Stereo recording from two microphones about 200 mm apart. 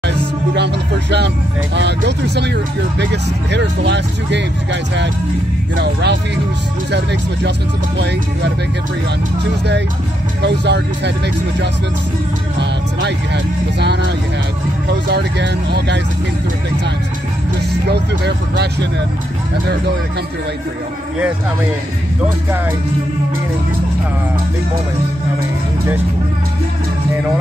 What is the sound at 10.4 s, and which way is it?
Speech, 60° right (ahead or behind).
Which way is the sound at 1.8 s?
60° right (ahead or behind).